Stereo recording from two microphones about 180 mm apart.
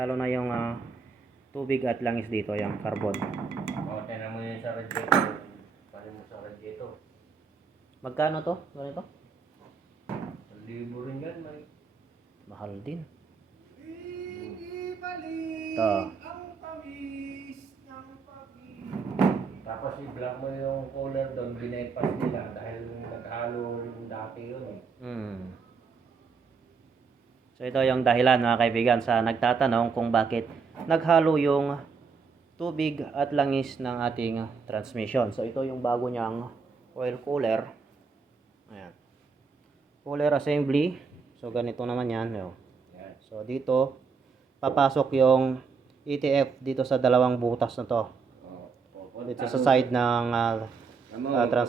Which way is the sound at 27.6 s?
Centre (ahead or behind).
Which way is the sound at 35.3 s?
30° left (ahead or behind).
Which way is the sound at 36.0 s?
5° left (ahead or behind).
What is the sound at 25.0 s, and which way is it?
Speech, 5° left (ahead or behind).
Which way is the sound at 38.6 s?
Centre (ahead or behind).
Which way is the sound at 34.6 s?
5° right (ahead or behind).